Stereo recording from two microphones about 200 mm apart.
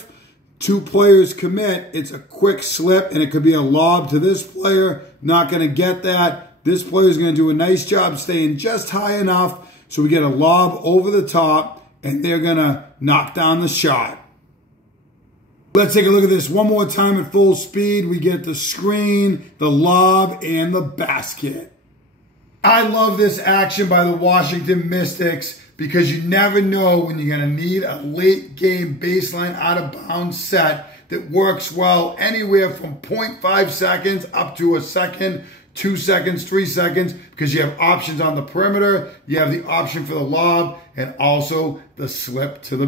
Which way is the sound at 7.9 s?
55° left (ahead or behind).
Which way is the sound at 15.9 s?
45° left (ahead or behind).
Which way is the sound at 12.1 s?
55° left (ahead or behind).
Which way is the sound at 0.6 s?
55° left (ahead or behind).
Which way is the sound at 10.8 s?
55° left (ahead or behind).